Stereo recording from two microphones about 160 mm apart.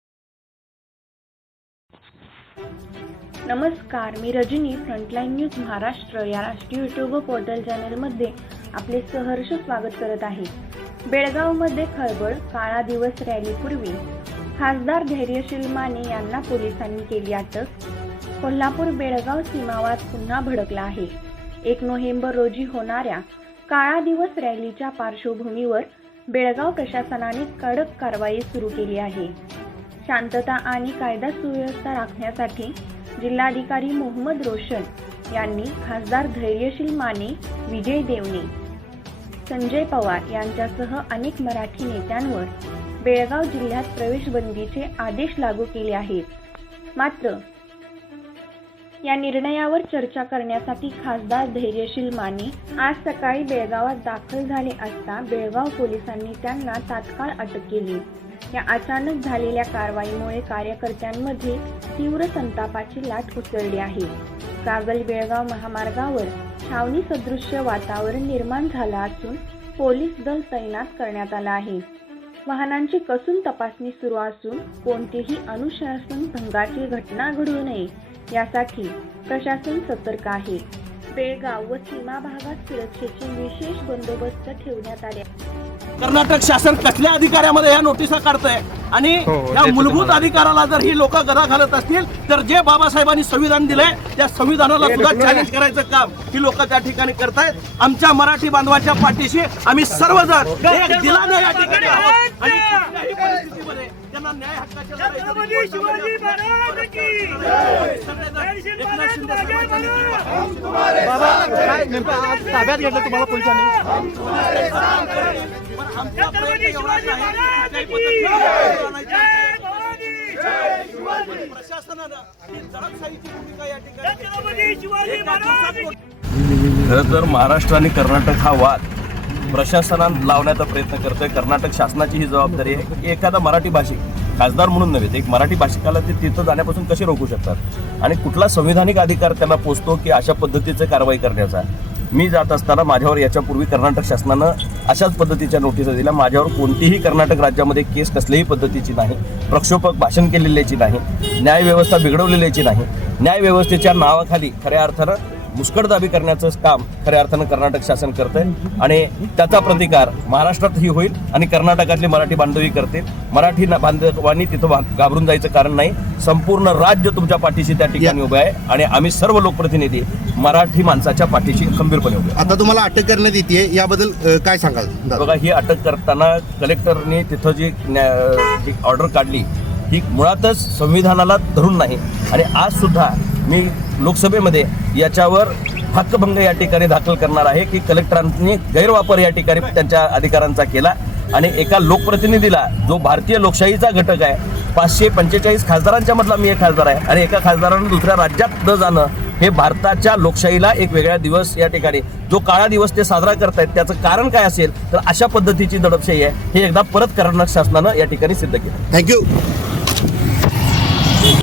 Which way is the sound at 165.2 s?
15° right (ahead or behind).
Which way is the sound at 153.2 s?
20° right (ahead or behind).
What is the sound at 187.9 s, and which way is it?
A man's voice, 25° right (ahead or behind).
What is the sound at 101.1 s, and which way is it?
Speech, 25° right (ahead or behind).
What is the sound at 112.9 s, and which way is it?
Speech, 80° right.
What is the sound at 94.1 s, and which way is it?
Speech, 30° right (ahead or behind).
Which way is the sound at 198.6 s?
15° right (ahead or behind).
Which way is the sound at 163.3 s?
20° right (ahead or behind).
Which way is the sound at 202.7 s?
35° right (ahead or behind).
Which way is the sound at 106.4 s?
75° right (ahead or behind).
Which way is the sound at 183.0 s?
20° right (ahead or behind).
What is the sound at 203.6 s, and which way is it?
A man's voice, 20° right (ahead or behind).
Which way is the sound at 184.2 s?
40° right (ahead or behind).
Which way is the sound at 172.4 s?
50° right (ahead or behind).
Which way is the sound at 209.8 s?
25° right (ahead or behind).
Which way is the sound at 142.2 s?
5° right (ahead or behind).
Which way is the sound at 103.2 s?
90° right.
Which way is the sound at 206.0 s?
15° right (ahead or behind).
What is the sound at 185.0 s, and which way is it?
A man's voice, 20° right (ahead or behind).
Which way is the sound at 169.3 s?
15° right (ahead or behind).